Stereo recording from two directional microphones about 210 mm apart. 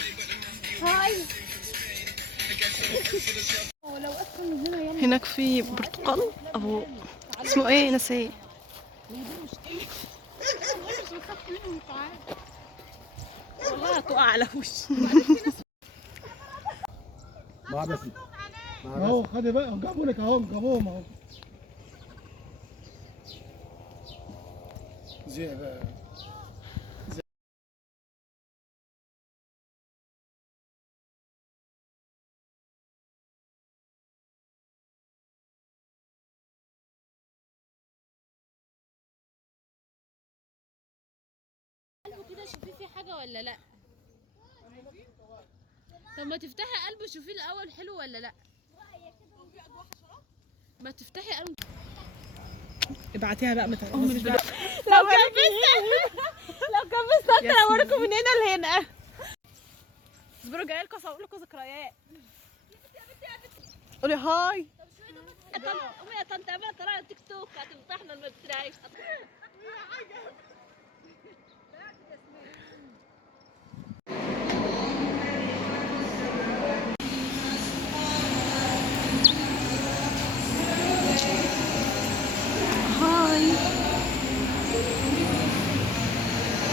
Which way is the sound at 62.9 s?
50° right (ahead or behind).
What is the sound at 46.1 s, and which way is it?
A woman's voice, 45° right (ahead or behind).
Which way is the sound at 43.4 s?
35° right (ahead or behind).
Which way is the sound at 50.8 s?
50° right (ahead or behind).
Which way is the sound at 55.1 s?
60° right (ahead or behind).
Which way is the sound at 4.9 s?
15° right (ahead or behind).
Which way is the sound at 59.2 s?
20° right (ahead or behind).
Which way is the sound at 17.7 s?
Centre (ahead or behind).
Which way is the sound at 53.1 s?
50° right (ahead or behind).